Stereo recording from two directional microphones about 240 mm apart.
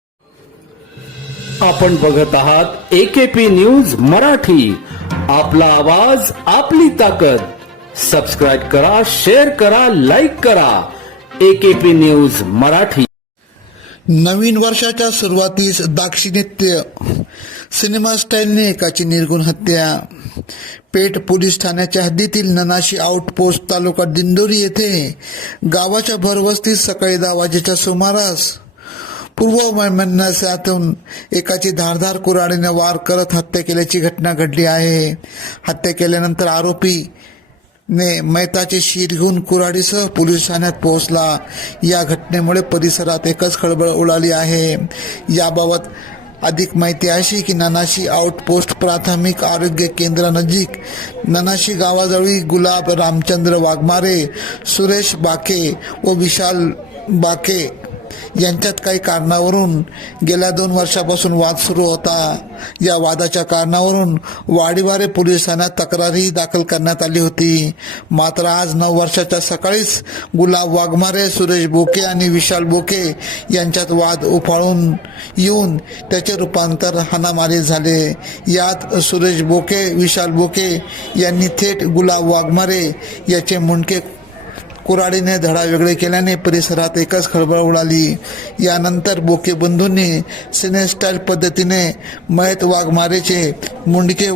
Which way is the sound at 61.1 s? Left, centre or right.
Left.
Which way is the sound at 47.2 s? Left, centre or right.
Left.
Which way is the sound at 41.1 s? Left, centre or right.
Left.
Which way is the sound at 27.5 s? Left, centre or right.
Left.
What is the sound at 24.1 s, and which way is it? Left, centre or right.
Speech, left.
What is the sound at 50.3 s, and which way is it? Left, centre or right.
A man's voice, left.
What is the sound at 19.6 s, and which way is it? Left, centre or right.
Speech, left.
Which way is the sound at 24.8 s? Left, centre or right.
Left.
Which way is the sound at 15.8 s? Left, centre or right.
Left.